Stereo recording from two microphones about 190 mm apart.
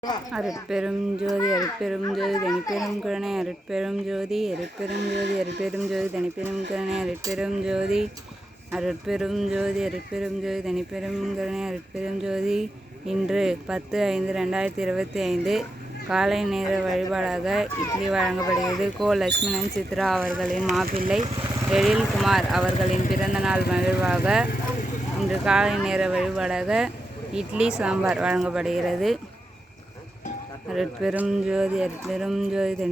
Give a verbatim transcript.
அருட்பெரும் ஜோதி அருட்பெரும் ஜோதி தனிப்பெரும் கருணை அருட்பெரும் ஜோதி அருட்பெரும் ஜோதி அருட்பெரும் ஜோதி தனிப்பெரும் கருணை அருட்பெரும் ஜோதி அருட்பெரும் ஜோதி அருட்பெரும் ஜோதி தனிப்பெரும் கருணை அருட்பெரும் ஜோதி. இன்று பத்து ஐந்து ரெண்டாயிரத்தி இருபத்தி ஐந்து காலை நேர வழிபாடாக இட்லி வழங்கப்படுகிறது. கோ லட்சுமணன் சித்ரா அவர்களின் மாப்பிள்ளை எழில்குமார் அவர்களின் பிறந்தநாள் மகிழ்வாக இன்று காலை நேர வழிபாடாக இட்லி சாம்பார் வழங்கப்படுகிறது. அருட்பெரும் ஜோதி அருட்பெரும் ஜோதி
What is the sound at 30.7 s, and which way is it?
Speech, centre (ahead or behind).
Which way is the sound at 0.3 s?
Centre (ahead or behind).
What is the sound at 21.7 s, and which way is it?
Speech, centre (ahead or behind).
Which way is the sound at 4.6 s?
65° right (ahead or behind).